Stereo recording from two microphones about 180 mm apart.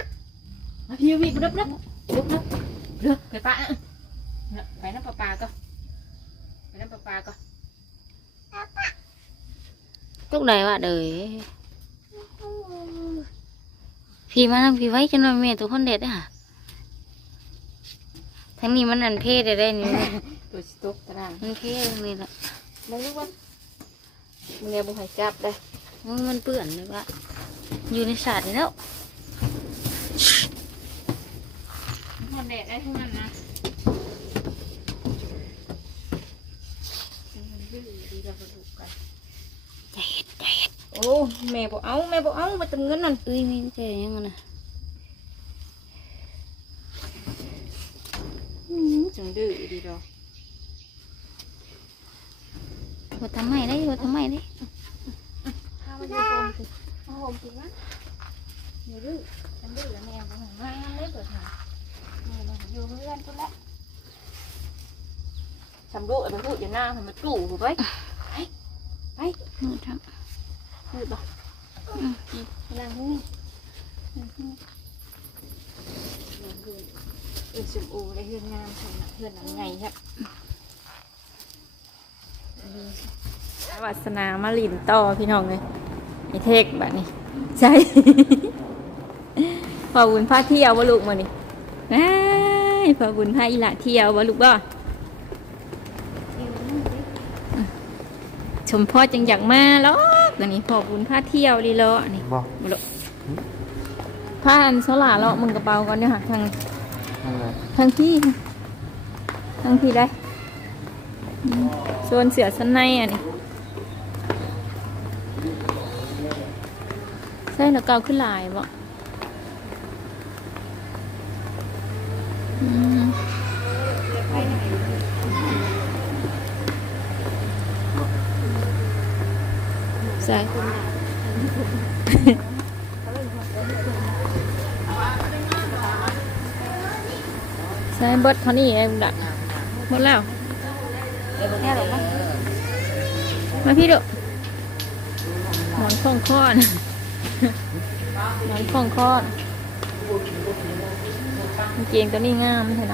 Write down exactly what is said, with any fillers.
พี่พี่đớp đớp đớp đớp được cái pạ phải nó papa cơ phải nó papa cơ lúc này bạn đời phi mà làm phi váy cho nó mẹ tụi con đẹp đấy hả tháng nàyมันอันเพศได้นี่ตัวสต๊อกตารางมันเพศนี่แหละมันรู้ว่ามันเนี่ยบุหรี่จับได้มันเปื่อนเลยว่ะอยู่ในสาดนี่แล้วคนเด็ดได้ทั้งนั้นนะใจเย็นใจเย็นโอ้แม่บอกเอาแม่บอกเอาไปตึงเงินนั่นเอ้ยมีใจยังไงนะจังดื้อดีดอกว่าทำไมได้ว่าทำไมได้ข้าวมันจะโฮมสิข้าวโฮมสิวะอย่าดื้อฉันดื้อแล้วแม่บอกมาไม่เปิดหาแม่บอกอยู่เพื่อนตัวละทำรูปไปพูดอย่างหน้าทำมันจู่ถูกไหมไปไปมือทำมือบอกล้างมือเออสมโอได้เฮือนงามใช่ไหมเฮือนหลังไงครับวัสนามาลินต่อพี่น้องเลยไอเทกแบบนี้ใช่พอบุญพาเที่ยววะลูกมาดิพอบุญพาอีหละเที่ยววะลูกบ่ชมพ่อจังอยากมาแล้วตอนนี้พอบุญพาเที่ยวดีแล้วนี่บ่ลูกพาอันโซล่าเลาะมึงกระเป๋าก่อนเนี่ยค่ะทางทางที่ทางที่ได้ส่วนเสือชั้นในอ่ะนี่ใช่แล้วเกาขึ้นลายบ่ใช่ใช่เบิร์ดเท่านี้เองดักหมดแล้วมาพี่ดูหมอนคล้องคอนหมอนคล้องคอนเกงตัวนี้งามใช่ไหม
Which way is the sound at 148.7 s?
5° left (ahead or behind).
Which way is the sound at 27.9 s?
5° left (ahead or behind).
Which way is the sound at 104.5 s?
25° left (ahead or behind).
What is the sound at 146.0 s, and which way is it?
Speech, 55° left (ahead or behind).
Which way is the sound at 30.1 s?
10° left (ahead or behind).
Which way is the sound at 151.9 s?
Centre (ahead or behind).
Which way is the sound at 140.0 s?
55° left (ahead or behind).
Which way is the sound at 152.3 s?
15° right (ahead or behind).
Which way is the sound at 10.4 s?
Centre (ahead or behind).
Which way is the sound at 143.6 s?
45° left (ahead or behind).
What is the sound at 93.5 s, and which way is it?
A woman's voice, 30° left (ahead or behind).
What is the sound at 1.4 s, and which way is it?
Speech, 5° left (ahead or behind).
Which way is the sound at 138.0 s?
20° left (ahead or behind).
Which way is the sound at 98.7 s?
50° left (ahead or behind).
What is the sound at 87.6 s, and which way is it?
Speech, 15° left (ahead or behind).